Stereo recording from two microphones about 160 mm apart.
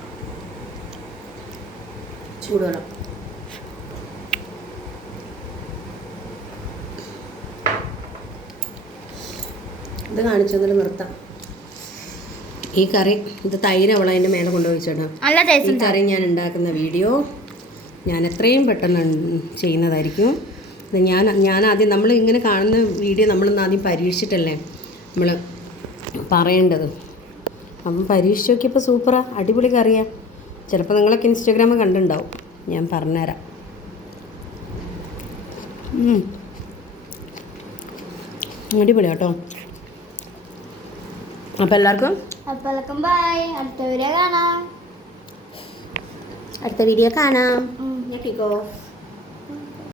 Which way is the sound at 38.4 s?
60° left (ahead or behind).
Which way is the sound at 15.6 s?
60° left (ahead or behind).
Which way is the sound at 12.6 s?
60° left (ahead or behind).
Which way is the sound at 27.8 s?
60° left (ahead or behind).